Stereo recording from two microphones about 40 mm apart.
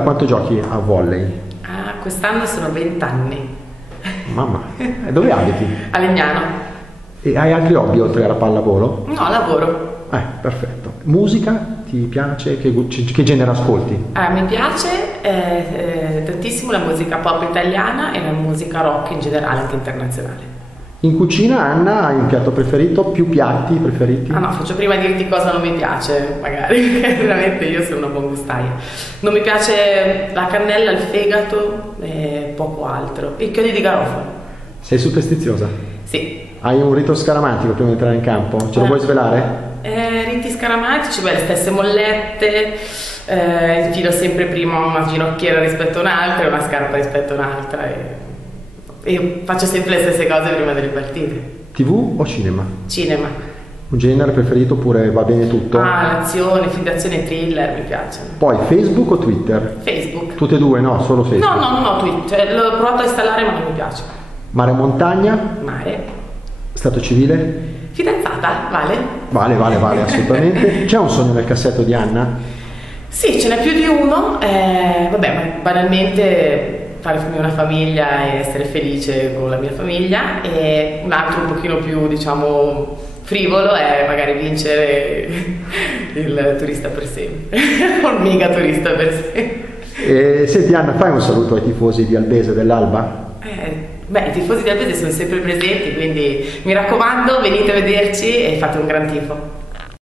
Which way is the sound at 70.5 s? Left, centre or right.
Centre.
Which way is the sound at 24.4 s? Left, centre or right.
Centre.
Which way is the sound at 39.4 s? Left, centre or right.
Centre.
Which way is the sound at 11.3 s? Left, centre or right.
Centre.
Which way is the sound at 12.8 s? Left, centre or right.
Right.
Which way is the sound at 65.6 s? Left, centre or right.
Centre.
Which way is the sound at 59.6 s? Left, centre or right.
Centre.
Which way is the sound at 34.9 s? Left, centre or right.
Centre.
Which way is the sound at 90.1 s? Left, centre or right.
Centre.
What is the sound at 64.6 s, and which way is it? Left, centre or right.
Speech, centre.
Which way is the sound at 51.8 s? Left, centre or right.
Centre.